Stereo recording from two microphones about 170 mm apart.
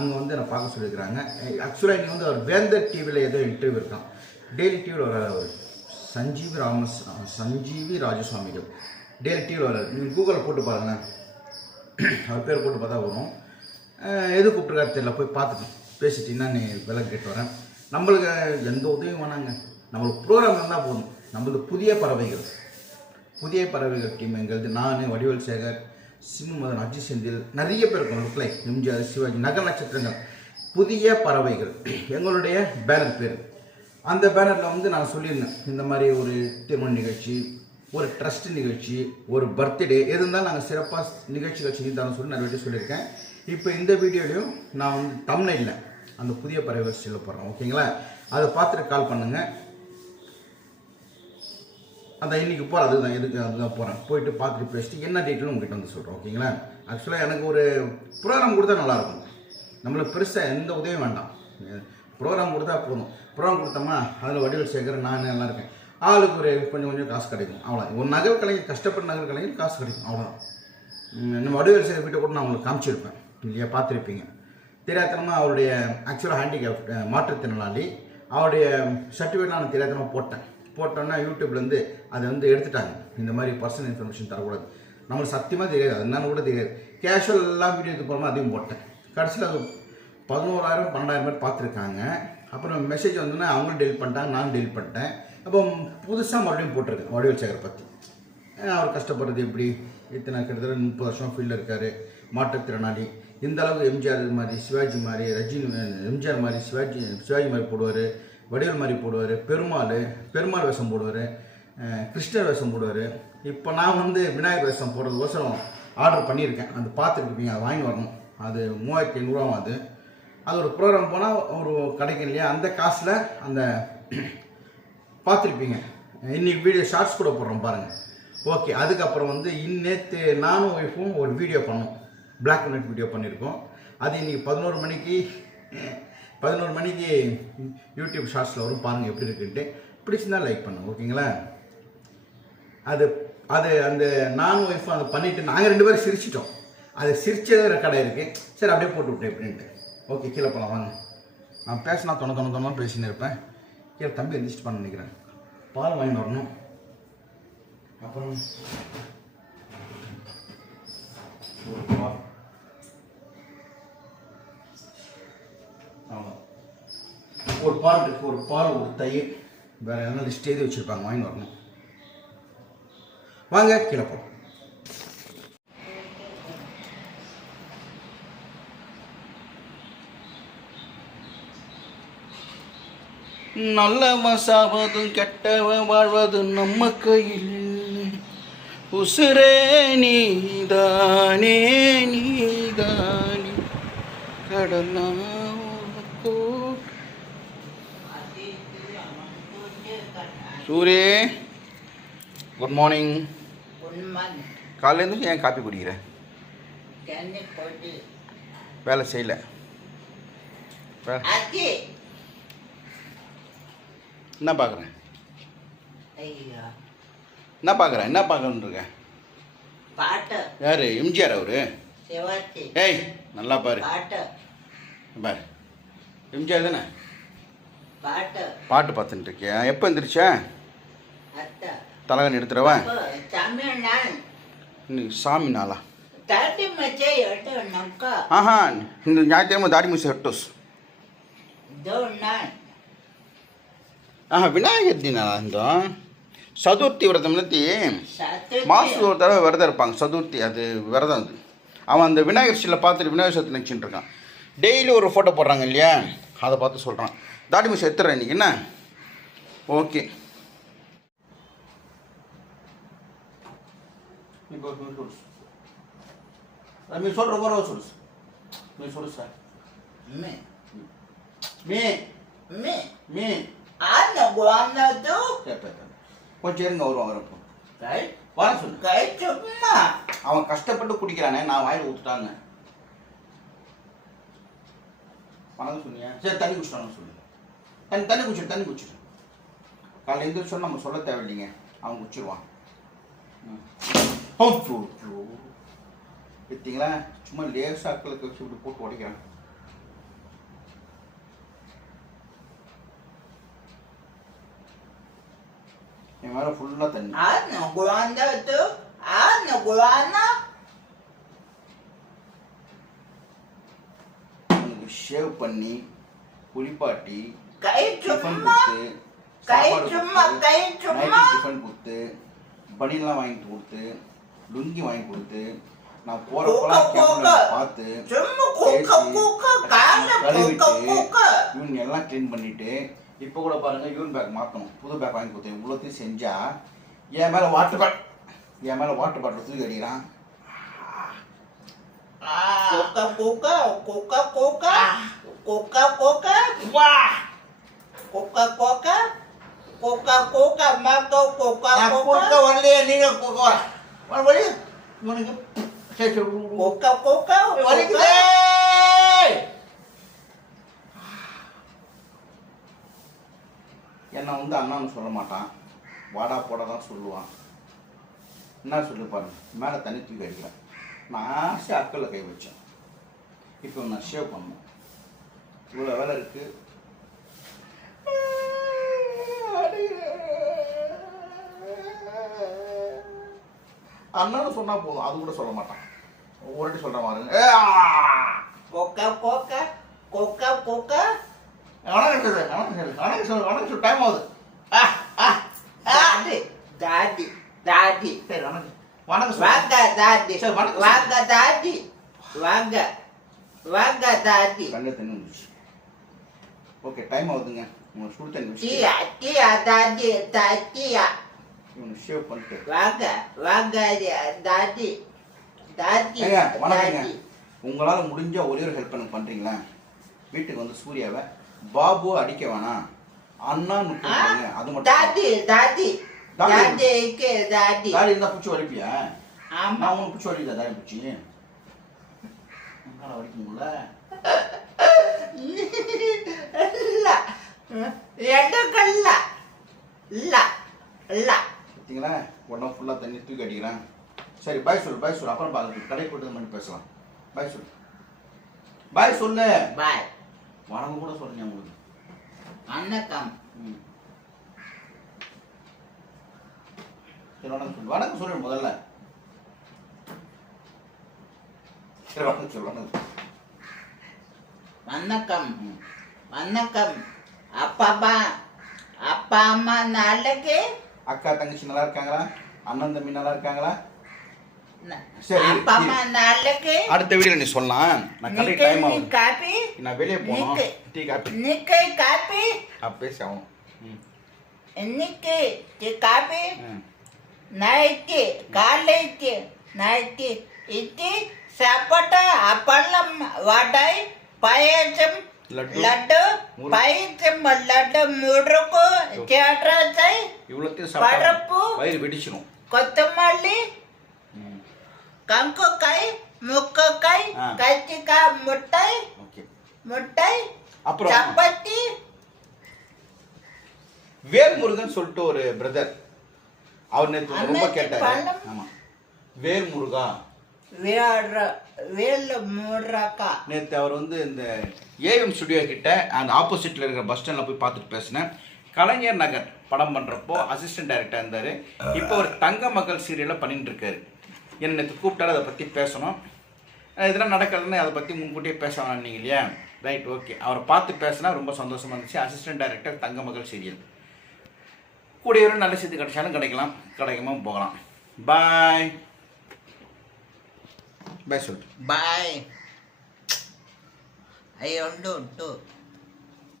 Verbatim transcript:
அவங்க வந்து நான் பார்க்க சொல்லியிருக்கிறாங்க. ஆக்சுவலாக இன்றைக்கி வந்து அவர் வேந்தர் டிவியில் ஏதோ இன்டர்வியூ இருக்கான், டெய்லி டிவியில் வராது அவர், சஞ்சீவி ராமஸ் சஞ்சீவி ராஜசுவாமிகள் டெய்லி டிவியில் வராது. நீங்கள் கூகுளில் போட்டு பாருங்களேன், அவர் பேர் போட்டு பார்த்தா வரும். எது கூப்பிட்டுருக்காரு தெரியல, போய் பார்த்துட்டு பேசிட்டிங்கன்னா நீ விலை கேட்டு வரேன். நம்மளுக்கு எந்த உதவியும் வேணாங்க, நம்மளுக்கு ப்ரோக்ராம் இருந்தால் போதும். நம்மளுக்கு புதிய பறவைகள் புதிய பறவைகள் டீம் எங்களுக்கு நான், வடிவேல் சேகர், சிம்மதன், அஜித் செந்தில், நிறைய பேர் இருக்கணும். ரிப்ளை, எம்ஜிஆர், சிவாஜி, நகர் நட்சத்திரங்கள், புதிய பறவைகள் எங்களுடைய பேனர் பேர். அந்த பேனரில் வந்து நான் சொல்லியிருந்தேன், இந்த மாதிரி ஒரு திருமண நிகழ்ச்சி, ஒரு ட்ரஸ்ட் நிகழ்ச்சி, ஒரு பர்த்டே எது இருந்தாலும் நாங்கள் சிறப்பாக நிகழ்ச்சிகள் செஞ்சு தரோம் சொல்லி நிறைய வாட்டி சொல்லியிருக்கேன். இப்போ இந்த வீடியோலையும் நான் வந்து தம்ப்நெயில்ல அந்த புதிய பறவைகள் ஸ்டில்ல போடுறேன். ஓகேங்களா? அதை பார்த்துட்டு கால் பண்ணுங்கள். அந்த இன்றைக்கி போகிற அதுதான் எதுக்கு அதுதான் போகிறேன். போயிட்டு பார்த்துட்டு பேசிட்டு என்ன டீட்டெயிலும் உங்கள்கிட்ட வந்து சொல்கிறேன். ஓகேங்களா? ஆக்சுவலாக எனக்கு ஒரு ப்ரோக்ராம் கொடுத்தா நல்லாயிருக்கும். நம்மளுக்கு பெருசாக எந்த உதவியும் வேண்டாம், ப்ரோக்ராம் கொடுத்தா போதும். ப்ரோக்ராம் கொடுத்தோமா அதில் வடிவேல் சேகர் நான் எல்லாம் இருக்கேன், ஆளுக்கு ஒரு கொஞ்சம் கொஞ்சம் காசு கிடைக்கும், அவ்வளோ. ஒரு நகர் கலைஞர், கஷ்டப்பட்ட நகர் கலைஞர் காசு கிடைக்கும், அவ்வளோதான். நம்ம வடிவேல் சேகர் வீட்டை கூட நான் உங்களுக்கு காமிச்சிருப்பேன் இல்லையா, பார்த்துருப்பீங்க. தெரியாதனமாக அவருடைய ஆக்சுவலாக ஹேண்டிகேப் மாற்றுத்திறனாளி, அவருடைய சர்டிஃபிகேட்லாம் நான் தெரியாதனமாக போட்டேன். போட்டோன்னா யூடியூப்லேருந்து அதை வந்து எடுத்துட்டாங்க. இந்த மாதிரி பர்சனல் இன்ஃபர்மேஷன் தரக்கூடாது, நம்மளுக்கு சத்தியமாக தெரியாது, அது என்னன்னு கூட தெரியாது. கேஷுவல்லாம் வீடியோ எடுத்து போகாமல் அதையும் போட்டேன். கடைசியில் அது பதினோராயிரம் பன்னெண்டாயிரம் பேர் பார்த்துருக்காங்க. அப்புறம் மெசேஜ் வந்தோன்னா அவங்களும் டெலிட் பண்ணிட்டாங்க, நானும் டெலிட் பண்ணிட்டேன். அப்போ புதுசாக மறுபடியும் போட்டிருக்கேன் வடிவேல் சேகரை பற்றி. அவர் கஷ்டப்படுறது எப்படி, இத்தனை கிட்டத்தட்ட முப்பது வருஷம் ஃபீல்டில் இருக்கார், மாற்றுத்திறனாளி. இந்த அளவுக்கு எம்ஜிஆர் மாதிரி, சிவாஜி மாதிரி, ரஜினி எம்ஜிஆர் மாதிரி, சிவாஜி சிவாஜி மாதிரி போடுவார், வடிவேல் மாதிரி போடுவார், பெருமாள் பெருமாள் வேஷம் போடுவார், கிருஷ்ணர் வேஷம் போடுவார். இப்போ நான் வந்து விநாயகர் வேஷம் போடுறதுக்கோசரம் ஆர்டர் பண்ணியிருக்கேன். அது பார்த்துருப்பீங்க, அதை வாங்கி வரணும். அது மூவாயிரத்தி ஐநூறுரூவா. அது அது ஒரு ப்ரோக்ராம் போனால் ஒரு கிடைக்கும் இல்லையா, அந்த காசில் அந்த பார்த்துருப்பீங்க. இன்றைக்கி வீடியோ ஷார்ட்ஸ் கூட போடுறோம் பாருங்கள். ஓகே, அதுக்கப்புறம் வந்து இன்னேற்று நானும் ஒய்ஃபும் ஒரு வீடியோ பண்ணோம், பிளாக் அண்ட் ஒயிட் வீடியோ பண்ணியிருக்கோம். அது இன்றைக்கி பதினோரு மணிக்கு பதினோரு மணிக்கு யூடியூப் ஷார்ட்ஸில் வரும், பாருங்கள் எப்படி இருக்குன்ட்டு. பிடிச்சிருந்தால் லைக் பண்ணுங்க. ஓகேங்களா? அது அது அந்த நானும் ஒய்ஃபும் அதை பண்ணிவிட்டு நாங்கள் ரெண்டு பேரும் சிரிச்சிட்டோம். அது சிரிச்சதே ரெக்கார்ட் ஆகிருக்கு. சரி, அப்படியே போட்டு விட்டேன் எப்படின்ட்டு. ஓகே, கீழே போகலாம் வாங்க. நான் பேசினா தொண்ணு தொண்ணு தொண்ணு பேசின்னு இருப்பேன். கீழே தம்பி எந்திரிச்சிட்டு பண்ண நினைக்கிறேன், பால் வாங்கி வரணும். அப்புறம் ஒரு பால் இருக்கு, ஒரு பால், ஒரு தயிர், வேறு எதனா லிஸ்ட் எழுதி வச்சுருப்பாங்க, வாங்கி வரணும். வாங்க கீழே போகலாம். நல்லவன் சாவதும் கெட்டவன் வாழ்வதும் நம்ம கையில், உசுரே நீதானே நீதானே கடலாம். Sure good morning. காலையிலேருந்து ஏன் காப்பி குடிக்கிற? வேலை செய்யல. என்ன பார்க்குறேன் என்ன பார்க்குறேன் என்ன பார்க்கணுன்னு இருக்கேன்? யாரு? எம்ஜிஆர் அவரு? ஏய் நல்லா பாரு பாரு, எம்ஜிஆர் தானே? பாட்டு பார்த்துட்டு இருக்கியா? எப்போ எந்திரிச்சா? தலகன் எடுத்துறவா? இன்னைக்கு சாமி நாளா? ஆஹா, இந்த ஞாயிற்றுக்கிழமை தாடி மிஸ் எட்டோஸ். ஆஹா, விநாயகர் தினாலா? இந்த சதுர்த்தி விரதம் நிறுத்தி மாதத்துக்கு ஒரு தடவை விரதம் இருப்பாங்க. சதுர்த்தி அது விரதம். அது அவன் அந்த விநாயகர் ஸ்டில்ல பார்த்துட்டு விநாயகர் சதுர்த்தி நினச்சிட்டு இருக்கான். டெய்லி ஒரு ஃபோட்டோ போடுறாங்க இல்லையா, அதை பார்த்து சொல்கிறான். தாடி மிஸ் எடுத்துறேன் இன்றைக்கி. என்ன? ஓகே, मी சொல்ற போற சொல்லு. நீ சொல்லு சார். மே மே மே மே ஆனா குவானது கேப்பேன். கொஞ்சம் இருங்க, வரும் வரப்போ கை வர சொல்லு. கை சும்மா அவன் கஷ்டப்பட்டு குடிக்கிறானே, நான் வாயில ஊத்துட்டாங்க. பணம் சொன்னியா? சரி, தண்ணி குடிச்சிட்டான்னு சொல்லு. தண்ணி தண்ணி குடிச்சிடு தண்ணி குடிச்சிடு காலையில் எழுந்திரிச்சோன்னு நம்ம சொல்ல தேவையில்லைங்க, அவன் குடிச்சிடுவான். பார்த்தீங்களா, சும்மா லேசாக்களுக்கு வச்சு இப்படி போட்டு உடைக்கிறான். என் மேலே ஃபுல்லாக தண்ணி. ஷேவ் பண்ணி குளிப்பாட்டி டிஃபன் கொடுத்து டிஃபன் கொடுத்து பனியெல்லாம் வாங்கிட்டு கொடுத்து லுங்கி வாங்கி கொடுத்து நான் போறப்பெல்லாம் பார்த்து கழுவிட்டு யூன் எல்லாம் கிளீன் பண்ணிட்டு இப்போ கூட பாருங்க யூன் பேக் மாற்றணும், புது பேக் வாங்கி கொடுத்தேன். இவ்வளோத்தையும் செஞ்சா என் மேலே வாட்டர் பாட்டில் என் மேலே வாட்டர் பாட்டில் தூக்கி அடிக்கிறான். Coca Coca Coca Coca Coca Coca wah Coca Coca Coca Coca makan Coca Coca aku kau wali ni aku kau mana wali mana ke saya suruh Coca Coca wali kita என்ன வந்து அண்ணான்னு சொல்ல மாட்டான், வாடா போட தான் சொல்லுவான். என்ன சொல்லி பாருங்க, மேலே தண்ணி தூக்கி அடிக்கிறேன். நான் ஆசை அக்களில் கை வச்சேன். இப்போ நான் ஷேவ் பண்ணேன். இவ்வளோ வேலை இருக்கு. அண்ணான்னு சொன்னா போதும், அது கூட சொல்ல மாட்டான். ஒரு வாட்டி சொல்ற மாதிரி கோக்கா கோக்கா கோக்கா கோக்கா வணக்கம் சொல்லு வணக்கம் சொல்லு வணக்கம் சொல்லு டைம் ஆகுது. டாடி டாடி சரி வணக்கம் வணக்கம் வாங்க டாடி சரி வணக்கம் வாங்க டாடி வாங்க வாங்க டாடி கண்ணு தண்ணி வந்துச்சு. ஓகே டைம் ஆகுதுங்க, உங்க சுடு தண்ணி டீயா டீயா டாடி டாடியா இவனை ஷேவ் பண்ணிட்டு வாங்க வாங்க டாடி டாடி வணக்கங்க. உங்களால் முடிஞ்ச ஒரே ஒரு ஹெல்ப் பண்ண பண்ணுறீங்களா? வீட்டுக்கு வந்து சூர்யாவை பாபு அடிக்க வேணாம் அண்ணா நுட்பங்க, அது மட்டும் daddy daddy daddy K daddy daddy இருந்தா புடிச்சு வலிப்பியா? ஆமா நான் உன்னை புடிச்சு வலிக்கல டாடி புடிச்சு அண்ணா வலிக்கும்ல இல்ல எடக்கல்ல இல்ல இல்ல பாத்தீங்களா உடனே ஃபுல்லா தண்ணி தூக்கி அடிக்கிறான். சரி பாய் சொல்லு பாய் சொல்லு, அப்புறம் பாக்க கடை போட்டு மட்டும் பேசலாம். பாய் சொல்லு பாய் சொல்லு பாய் வணக்கம் கூட சொல்லுங்க உங்களுக்கு வணக்கம் வணக்கம் சொல்லு வணக்கம் சொல்லு முதல்ல சரி வணக்கம் சொல்லு வணக்கம் வணக்கம் அப்பா அப்பா அம்மா நாளைக்கு அக்கா தங்கச்சி நல்லா இருக்காங்களா? அண்ணன் தம்பி நல்லா இருக்காங்களா? சரி அப்பா அம்மா நாளைக்கு அடுத்த வீடியோல நீ சொல்லலாம். நான் கடை டைம் ஆகுது, காபி நான் வெளிய போறேன். டீ காபி நிக்கே காபி அப்பே சாவும் நிக்கே tea coffee nightie college nightie இது சாப்பாடு அப்பளம் வடை பாயசம் லட்டு பாயசம் லட்டு முறுக்கு சேட்ராசை இவ்வளவு பருப்பு வயிறு வெடிச்சிரும் கொத்தமல்லி கங்கக்காய் முக்கக்காய் கத்திக்காய் முட்டை முட்டை அப்புறம் சப்பாத்தி. வேல்முருகன் சொல்லிட்டு ஒரு பிரதர் அவர் நேற்று ரொம்ப கேட்டாரு. ஆமா வேல்முருகா வேல்முருகா நேற்று அவர் வந்து இந்த ஏஎம் ஸ்டுடியோ கிட்ட அந்த ஆப்போசிட்ல இருக்கிற பஸ் ஸ்டாண்ட்ல போய் பார்த்துட்டு பேசினேன். கலைஞர் நகர் படம் பண்றப்போ அசிஸ்டன்ட் டைரக்டர் இருந்தாரு. இப்போ ஒரு தங்க மகள் சீரியல்ல பண்ணிட்டு இருக்காரு. என்ன நேற்று கூப்பிட்டாரு, அதை பற்றி பேசணும். இதெல்லாம் நடக்கிறதுன்னு அதை பற்றி முன்கூட்டியே பேச வேணாம் இல்லையா? Right okay. அவரை பார்த்து பேசினா ரொம்ப சந்தோஷமாக இருந்துச்சு. அசிஸ்டன்ட் டைரக்டர் தங்க மகள் சீரியல் கூடியவரும் நல்ல செய்தி கிடைச்சாலும் கிடைக்கலாம், கிடைக்காம போகலாம். பாய் பாய் சொல்லிட்டு பாய் ஐ ஒன்று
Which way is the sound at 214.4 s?
Centre (ahead or behind).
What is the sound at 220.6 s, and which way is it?
A man's voice, 5° left (ahead or behind).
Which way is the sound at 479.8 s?
5° left (ahead or behind).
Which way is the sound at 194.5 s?
Centre (ahead or behind).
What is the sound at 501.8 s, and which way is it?
A woman's voice, 10° left (ahead or behind).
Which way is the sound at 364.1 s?
15° left (ahead or behind).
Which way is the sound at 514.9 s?
5° left (ahead or behind).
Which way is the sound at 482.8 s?
5° left (ahead or behind).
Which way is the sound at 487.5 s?
15° right (ahead or behind).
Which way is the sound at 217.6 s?
Centre (ahead or behind).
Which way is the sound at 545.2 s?
5° left (ahead or behind).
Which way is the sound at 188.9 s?
5° right (ahead or behind).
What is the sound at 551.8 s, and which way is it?
Speech, centre (ahead or behind).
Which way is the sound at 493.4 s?
20° right (ahead or behind).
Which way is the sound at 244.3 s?
10° right (ahead or behind).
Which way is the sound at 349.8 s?
Centre (ahead or behind).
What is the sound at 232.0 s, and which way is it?
A man's voice, 10° right (ahead or behind).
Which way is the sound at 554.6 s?
Centre (ahead or behind).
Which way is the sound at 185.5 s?
5° left (ahead or behind).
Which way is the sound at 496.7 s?
20° right (ahead or behind).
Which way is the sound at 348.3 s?
Centre (ahead or behind).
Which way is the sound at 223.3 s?
5° left (ahead or behind).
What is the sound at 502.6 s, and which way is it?
A woman's voice, 10° right (ahead or behind).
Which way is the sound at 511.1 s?
20° right (ahead or behind).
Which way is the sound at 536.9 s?
5° left (ahead or behind).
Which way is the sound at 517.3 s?
15° right (ahead or behind).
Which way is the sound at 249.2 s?
15° left (ahead or behind).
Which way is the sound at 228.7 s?
10° right (ahead or behind).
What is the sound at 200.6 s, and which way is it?
Speech, 5° right (ahead or behind).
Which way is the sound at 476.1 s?
5° right (ahead or behind).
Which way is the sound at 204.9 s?
10° right (ahead or behind).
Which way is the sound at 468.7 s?
5° right (ahead or behind).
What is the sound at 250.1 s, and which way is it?
A man's voice, centre (ahead or behind).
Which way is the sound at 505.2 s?
5° left (ahead or behind).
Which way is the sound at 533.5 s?
5° left (ahead or behind).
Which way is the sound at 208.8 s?
10° left (ahead or behind).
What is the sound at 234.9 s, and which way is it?
A man's voice, 10° right (ahead or behind).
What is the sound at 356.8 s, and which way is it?
A woman's voice, 5° right (ahead or behind).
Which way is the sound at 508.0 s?
15° right (ahead or behind).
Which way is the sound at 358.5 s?
Centre (ahead or behind).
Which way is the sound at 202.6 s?
5° right (ahead or behind).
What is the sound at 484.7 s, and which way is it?
A woman's voice, 15° right (ahead or behind).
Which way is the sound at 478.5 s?
10° right (ahead or behind).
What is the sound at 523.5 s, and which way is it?
Speech, 10° left (ahead or behind).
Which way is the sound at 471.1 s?
10° left (ahead or behind).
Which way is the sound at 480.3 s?
15° right (ahead or behind).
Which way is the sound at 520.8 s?
15° right (ahead or behind).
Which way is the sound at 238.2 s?
5° right (ahead or behind).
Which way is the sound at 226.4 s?
15° left (ahead or behind).